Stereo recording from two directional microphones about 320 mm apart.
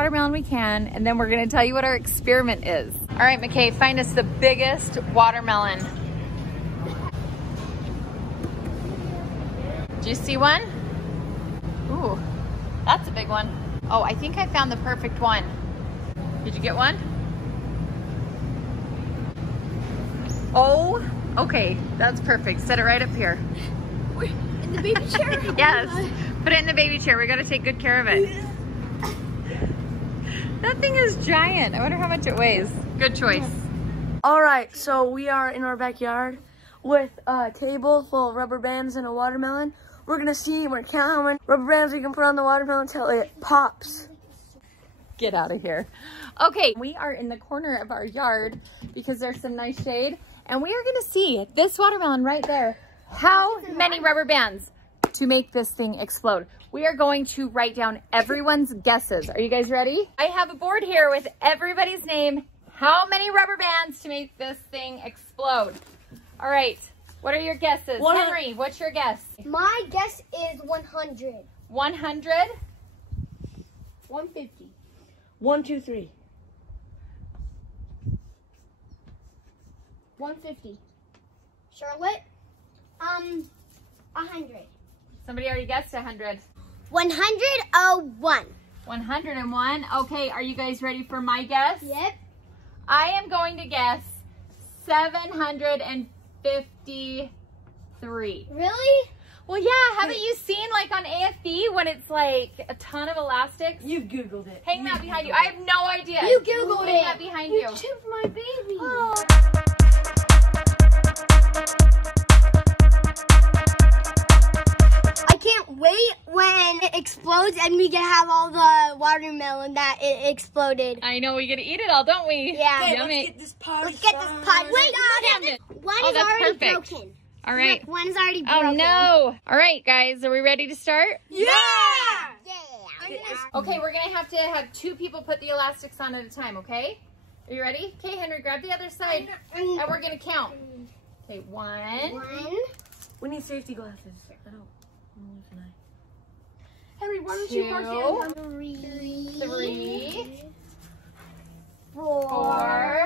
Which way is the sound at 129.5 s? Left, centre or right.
Centre.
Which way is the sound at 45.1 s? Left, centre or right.
Centre.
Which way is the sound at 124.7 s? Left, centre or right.
Centre.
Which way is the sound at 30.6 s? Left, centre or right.
Centre.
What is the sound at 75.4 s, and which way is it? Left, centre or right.
Speech, left.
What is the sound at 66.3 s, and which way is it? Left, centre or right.
A woman's voice, centre.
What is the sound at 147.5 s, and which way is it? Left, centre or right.
A woman's voice, centre.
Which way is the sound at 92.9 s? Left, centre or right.
Centre.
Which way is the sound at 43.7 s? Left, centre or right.
Centre.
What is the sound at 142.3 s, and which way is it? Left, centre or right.
Speech, centre.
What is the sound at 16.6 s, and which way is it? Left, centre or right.
A woman's voice, centre.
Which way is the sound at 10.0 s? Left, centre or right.
Centre.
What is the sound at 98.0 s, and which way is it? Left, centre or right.
A woman's voice, centre.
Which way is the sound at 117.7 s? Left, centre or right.
Centre.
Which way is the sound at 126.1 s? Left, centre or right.
Centre.